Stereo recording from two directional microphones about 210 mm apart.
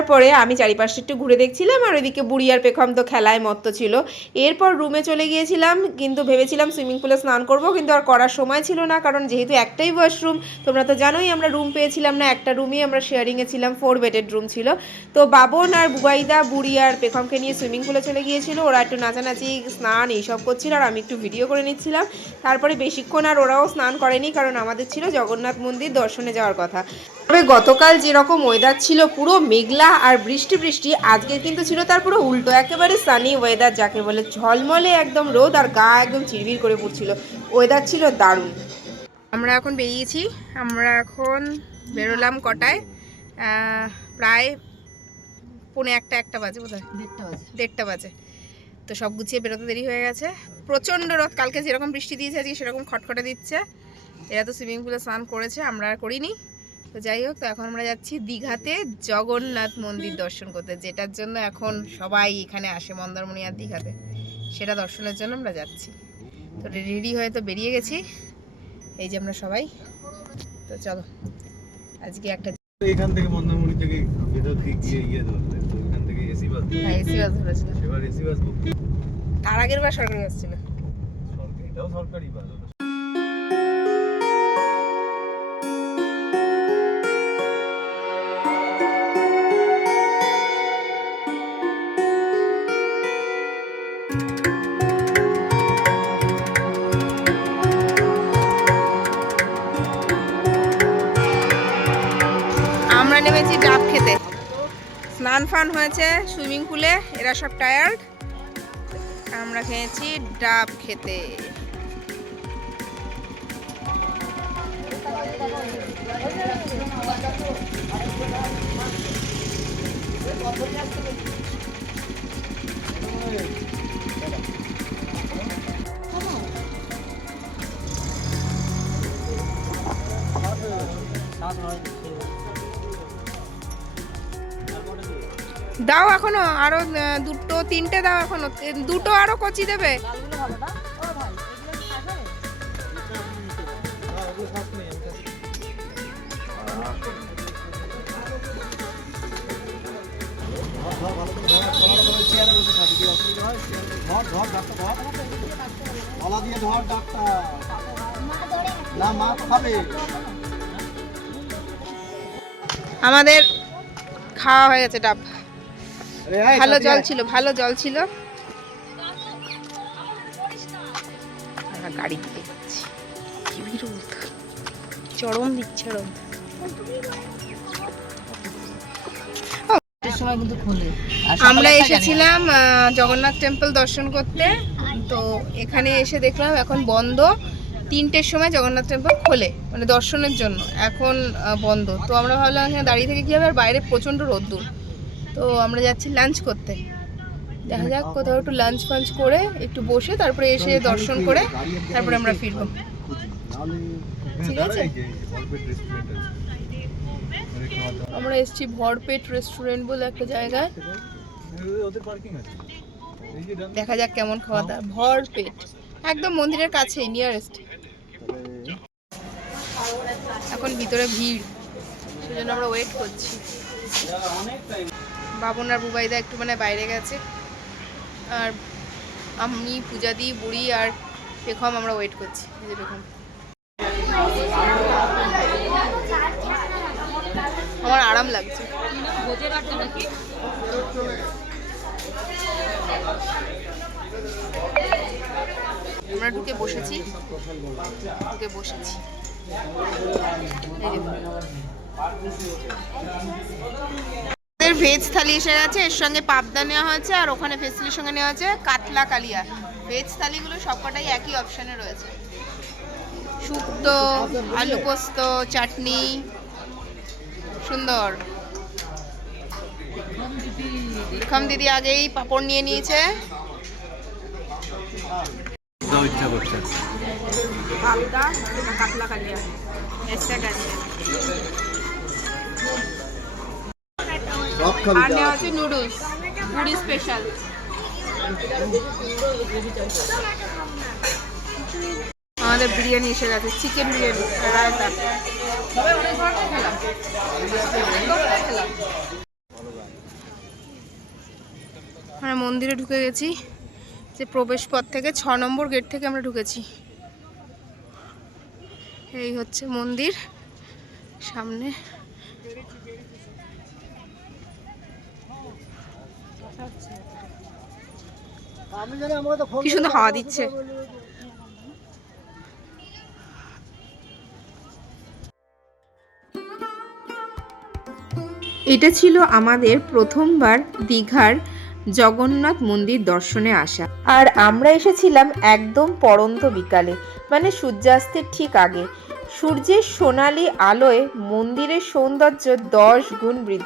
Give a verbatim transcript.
পরে আমি চারিপাশে একটু ঘুরে দেখছিলাম আর ওইদিকে বুড়ি আর পেখম তো খেলায় মত্ত ছিল। এরপর রুমে চলে গিয়েছিলাম, কিন্তু ভেবেছিলাম সুইমিং পুলে স্নান করব, কিন্তু আর করার সময় ছিল না, কারণ যেহেতু একটাই ওয়াশরুম, তোমরা তো জানোই আমরা রুম পেয়েছিলাম না, একটা রুমই আমরা শেয়ারিংয়ে ছিলাম, ফোর বেডেড রুম ছিল। তো বাবন আর বুবাইদা বুড়ি আর পেখমকে নিয়ে সুইমিং পুলে চলে গিয়েছিল, ওরা একটু নাচানাচি স্নান এইসব করছিল আর আমি একটু ভিডিও করে নিচ্ছিলাম। তারপরে বেশিক্ষণ আর ওরাও স্নান করেনি, কারণ আমাদের ছিল জগন্নাথ মন্দির দর্শনে যাওয়ার কথা। তবে গতকাল যেরকম ওয়েদার ছিল পুরো মেঘলা আর বৃষ্টি বৃষ্টি, আজকে কিন্তু ছিল তার পুরো উল্টো, একেবারে সানি ওয়েদার যাকে বলে, ঝলমলে একদম রোদ আর গা একদম চিরবির করে পড়ছিল, ওয়েদার ছিল দারুণ। আমরা এখন বেরিয়েছি, আমরা এখন বেরোলাম কটায়, প্রায় পৌনে একটা একটা বাজে বোধহয়, দেড়টা বাজে দেড়টা বাজে তো সব গুছিয়ে বেরোতে দেরি হয়ে গেছে। প্রচণ্ড রোদ, কালকে যেরকম বৃষ্টি দিয়েছে আজকে সেরকম খটখটে দিচ্ছে। এরা তো সুইমিং পুলে স্নান করেছে, আমরা আর করিনি। তো যাই হোক, তো এখন আমরা যাচ্ছি দীঘাতে জগন্নাথ মন্দির দর্শন করতে, যেটার জন্য এখন সবাই এখানে আসে মন্দারমণি আর দীঘাতে, সেটা দর্শনের জন্য আমরা যাচ্ছি। তো রেডি হয়ে তো বেরিয়ে গেছি, এই যে আমরা সবাই। তো চলো আজকে একটা এখান থেকে মন্দারমণি থেকে ভেতর দিক গিয়ে গিয়ে ধরতে, তো এখান থেকে এসি বাস, হ্যাঁ এসি বাস ধরেছিল, এবার এসি বাস বুক। তার আগের বার সরকারি বাস ছিল, সরকারি এটাও সরকারি বাস। আমরা নেমেছি ডাব খেতে, স্নান ফান হয়েছে সুইমিং পুলে, এরা সব টায়ার্ড, আমরা খেয়েছি ডাব খেতে। দাও এখনো আরো দুটো তিনটে দাও, এখনো দুটো আরো কচি দেবে। আমাদের খাওয়া হয়ে গেছে ডাব, ভালো জল ছিল, ভালো জল ছিল। গাড়ি কি রোদ, চরম দিচ্ছে রোদ। আমরা এসেছিলাম জগন্নাথ টেম্পল দর্শন করতে, তো এখানে এসে দেখলাম এখন বন্ধ। তিনটের সময় জগন্নাথ টেম্পল খোলে মানে দর্শনের জন্য, এখন বন্ধ। তো আমরা ভাবলাম এখানে দাঁড়িয়ে থেকে কী হবে, আর বাইরে প্রচণ্ড রোদ্দুর। তো আমরা যাচ্ছি লাঞ্চ করতে, দেখা যাক কোথাও একটু লাঞ্চ ফাঞ্চ করে একটু বসে তারপরে এসে দর্শন করে তারপরে আমরা ফিরবো, ঠিক আছে? আমরা এসেছি ভরপেট রেস্টুরেন্ট বলে একটা জায়গায়, দেখা যাক কেমন খাওয়া দাওয়া। ভরপেট একদম মন্দিরের কাছেই, নিয়ারেস্ট। এখন ভিতরে ভিড়, সেজন্য আমরা ওয়েট করছি। বাবন আর বুবাইদা একটু মানে বাইরে গেছে, আর আমি পূজাদি বুড়ি আর পেখম আমরা ওয়েট করছি। এই যে পেখম, আমার আরাম লাগছে। আমরা ঢুকে বসেছি, ঢুকে বসেছি। ভেজ থালি এসে গেছে, এর সঙ্গে পাবদা নেওয়া হয়েছে, আর ওখানে ফেসলির সঙ্গে নেওয়া হয়েছে কাতলা কালিয়া। ভেজ থালিগুলো সবকটাই একই অপশানে রয়েছে, শুক্তো, আলু পোস্ত, চাটনি, সুন্দর। বিক্রম দিদি আগেই পাপড় নিয়ে নিয়েছে। কাতলা কালিয়া এসে গেছে, আর নেওয়া হচ্ছে নুডলস, পুরি স্পেশাল। আমাদের বিরিয়ানি এসে গেছে, চিকেন বিরিয়ানি, রায়তা। আমরা মন্দিরে ঢুকে গেছি, যে প্রবেশ পথ থেকে ছ নম্বর গেট থেকে আমরা ঢুকেছি। এই হচ্ছে মন্দির সামনে। কি সুন্দর হাওয়া দিচ্ছে। এটা ছিল আমাদের প্রথমবার দীঘার জগন্নাথ মন্দির দর্শনে আসা, আর আমরা এসেছিলাম একদম পড়ন্ত বিকালে, মানে সূর্যাস্তের ঠিক আগে। সূর্যের সোনালি আলোয় মন্দিরের সৌন্দর্য দশ গুণ বৃদ্ধি।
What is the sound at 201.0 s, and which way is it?
A woman's voice, 5° right (ahead or behind).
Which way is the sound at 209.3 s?
10° right (ahead or behind).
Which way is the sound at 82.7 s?
Centre (ahead or behind).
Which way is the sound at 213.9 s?
Centre (ahead or behind).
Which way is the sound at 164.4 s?
5° left (ahead or behind).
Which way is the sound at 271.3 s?
5° left (ahead or behind).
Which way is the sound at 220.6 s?
5° right (ahead or behind).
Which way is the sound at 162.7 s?
5° right (ahead or behind).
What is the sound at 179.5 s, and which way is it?
Music, centre (ahead or behind).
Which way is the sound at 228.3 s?
5° right (ahead or behind).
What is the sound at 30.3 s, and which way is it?
A woman's voice, 5° right (ahead or behind).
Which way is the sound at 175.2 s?
Centre (ahead or behind).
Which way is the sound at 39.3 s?
Centre (ahead or behind).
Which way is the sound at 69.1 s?
20° right (ahead or behind).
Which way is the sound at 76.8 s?
45° right (ahead or behind).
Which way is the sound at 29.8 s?
10° left (ahead or behind).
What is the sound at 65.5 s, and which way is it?
Speech, 5° right (ahead or behind).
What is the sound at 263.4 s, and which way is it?
A woman's voice, centre (ahead or behind).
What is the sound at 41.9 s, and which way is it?
A woman's voice, 5° left (ahead or behind).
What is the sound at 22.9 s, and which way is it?
A woman's voice, centre (ahead or behind).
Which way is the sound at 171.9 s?
5° left (ahead or behind).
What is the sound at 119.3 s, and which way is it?
Vehicle, 45° left (ahead or behind).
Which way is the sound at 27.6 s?
10° left (ahead or behind).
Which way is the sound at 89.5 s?
Centre (ahead or behind).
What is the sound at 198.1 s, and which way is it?
Speech, 10° right (ahead or behind).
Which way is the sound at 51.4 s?
Centre (ahead or behind).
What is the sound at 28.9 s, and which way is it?
A woman's voice, 30° left (ahead or behind).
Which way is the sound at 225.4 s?
Centre (ahead or behind).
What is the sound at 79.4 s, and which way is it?
Speech, 30° left (ahead or behind).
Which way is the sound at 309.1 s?
Centre (ahead or behind).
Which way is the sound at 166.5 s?
Centre (ahead or behind).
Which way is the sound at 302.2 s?
Centre (ahead or behind).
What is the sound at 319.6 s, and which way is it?
A woman's voice, 10° left (ahead or behind).